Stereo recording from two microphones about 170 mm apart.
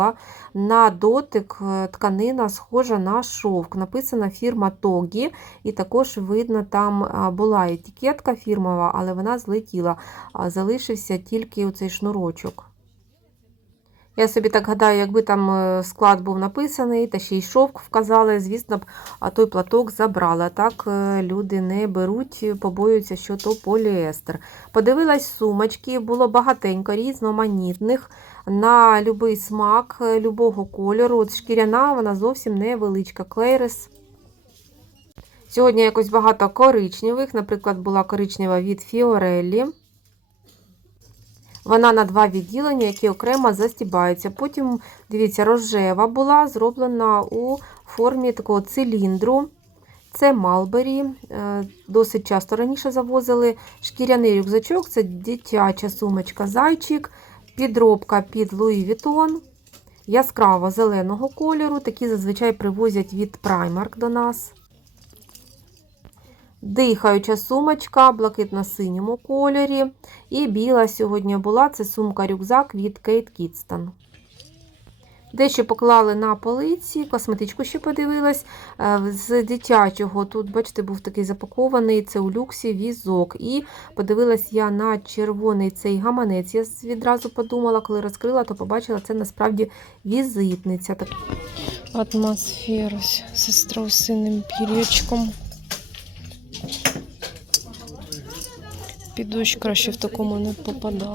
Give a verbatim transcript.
На дотик тканина схожа на шовк. Написана фірма Тогі, і також видно, там була етикетка фірмова, але вона злетіла. Залишився тільки оцей шнурочок. Я собі так гадаю, якби там склад був написаний, та ще й шовк вказали, звісно б, той платок забрали. А так люди не беруть, побоюються, що то поліестер. Подивилась сумочки, було багатенько різноманітних, на будь-який смак, любого кольору. От шкіряна, вона зовсім невеличка, Клейрес. Сьогодні якось багато коричневих, наприклад, була коричнева від Фіореллі. Вона на два відділення, які окремо застібаються. Потім, дивіться, рожева була зроблена у формі такого циліндру. Це Малбері. Досить часто раніше завозили. Шкіряний рюкзачок, це дитяча сумочка «Зайчик». Підробка під Луї Вітон. Яскраво зеленого кольору. Такі зазвичай привозять від Primark до нас. Дихаюча сумочка, блакитно-синьому кольорі. І біла сьогодні була, це сумка-рюкзак від Кейт Кідстон. Дещо поклали на полиці, косметичку ще подивилась. З дитячого, тут, бачите, був такий запакований, це у люксі візок. І подивилась я на червоний цей гаманець. Я відразу подумала, коли розкрила, то побачила, це насправді візитниця. Атмосфера зі страусиним пір'ячком. Під дощ краще в такому не попадав.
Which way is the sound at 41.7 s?
15° right (ahead or behind).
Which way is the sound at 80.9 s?
20° right (ahead or behind).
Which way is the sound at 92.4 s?
25° right (ahead or behind).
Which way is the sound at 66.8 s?
20° right (ahead or behind).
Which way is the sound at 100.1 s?
30° right (ahead or behind).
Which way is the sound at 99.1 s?
15° right (ahead or behind).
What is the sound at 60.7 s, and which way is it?
Speech, 20° right (ahead or behind).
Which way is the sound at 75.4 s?
20° right (ahead or behind).